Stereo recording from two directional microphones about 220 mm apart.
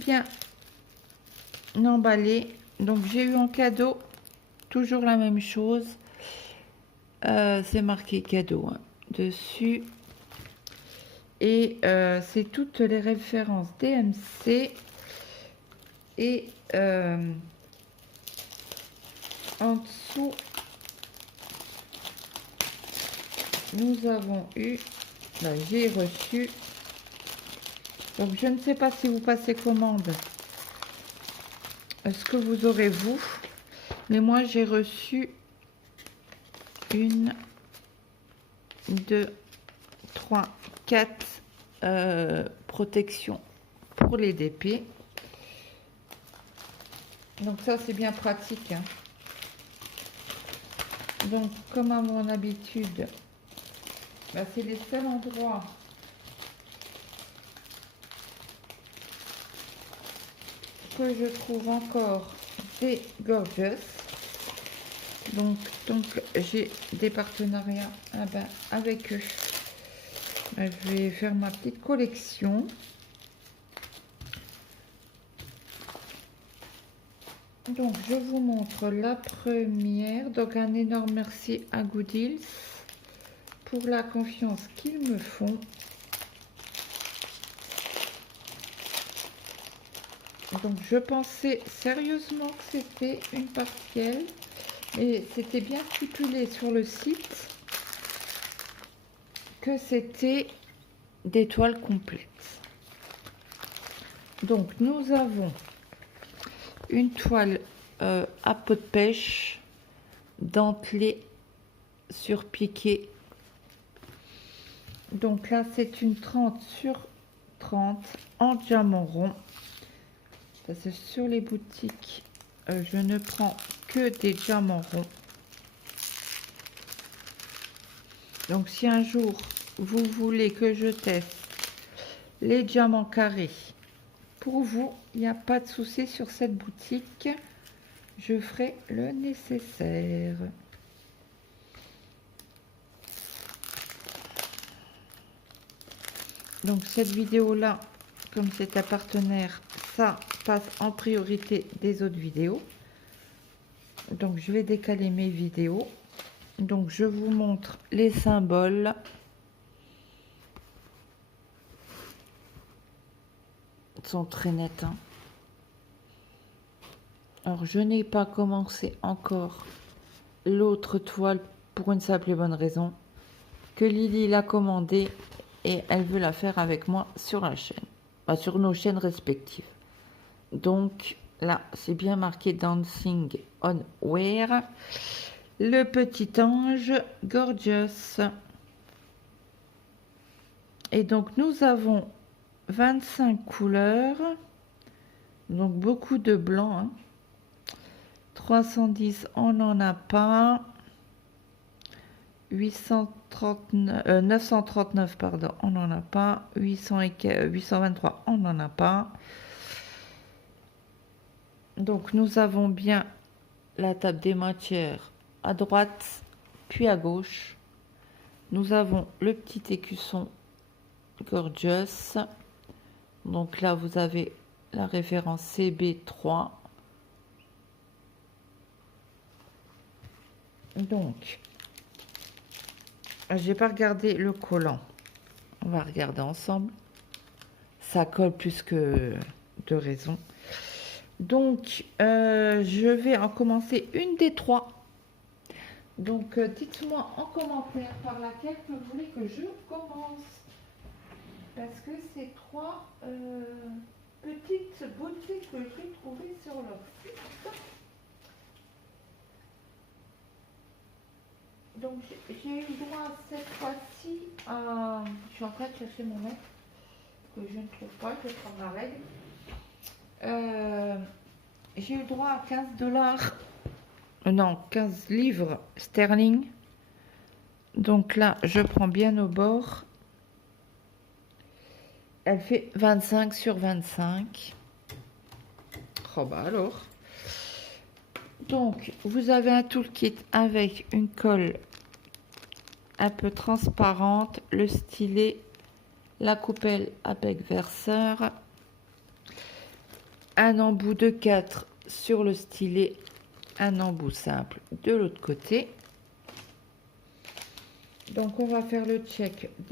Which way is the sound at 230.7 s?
45° left (ahead or behind).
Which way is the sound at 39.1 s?
50° left (ahead or behind).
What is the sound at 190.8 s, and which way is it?
A woman's voice, 50° left (ahead or behind).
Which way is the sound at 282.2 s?
45° left (ahead or behind).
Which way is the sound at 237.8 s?
35° left (ahead or behind).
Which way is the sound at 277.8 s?
40° left (ahead or behind).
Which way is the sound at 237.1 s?
Centre (ahead or behind).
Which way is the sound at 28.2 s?
50° left (ahead or behind).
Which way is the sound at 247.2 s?
50° left (ahead or behind).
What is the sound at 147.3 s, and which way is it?
Speech, 50° left (ahead or behind).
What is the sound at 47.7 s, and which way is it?
Speech, 50° left (ahead or behind).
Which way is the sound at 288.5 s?
40° left (ahead or behind).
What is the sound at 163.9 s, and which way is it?
A woman's voice, 20° left (ahead or behind).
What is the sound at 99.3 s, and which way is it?
Speech, 50° left (ahead or behind).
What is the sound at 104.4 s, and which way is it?
Speech, 45° left (ahead or behind).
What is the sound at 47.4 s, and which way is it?
Speech, 35° left (ahead or behind).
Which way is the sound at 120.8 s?
50° left (ahead or behind).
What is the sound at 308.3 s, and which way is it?
Speech, 50° left (ahead or behind).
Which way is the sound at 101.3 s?
35° left (ahead or behind).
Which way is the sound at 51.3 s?
50° left (ahead or behind).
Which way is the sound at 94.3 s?
30° left (ahead or behind).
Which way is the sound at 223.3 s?
25° left (ahead or behind).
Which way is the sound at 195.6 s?
50° left (ahead or behind).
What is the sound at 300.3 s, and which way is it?
Speech, 45° left (ahead or behind).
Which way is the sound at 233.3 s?
50° left (ahead or behind).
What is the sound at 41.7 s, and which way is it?
Speech, 35° left (ahead or behind).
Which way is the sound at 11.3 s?
50° left (ahead or behind).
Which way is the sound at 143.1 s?
15° left (ahead or behind).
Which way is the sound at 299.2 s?
50° left (ahead or behind).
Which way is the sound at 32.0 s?
50° left (ahead or behind).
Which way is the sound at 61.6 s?
50° left (ahead or behind).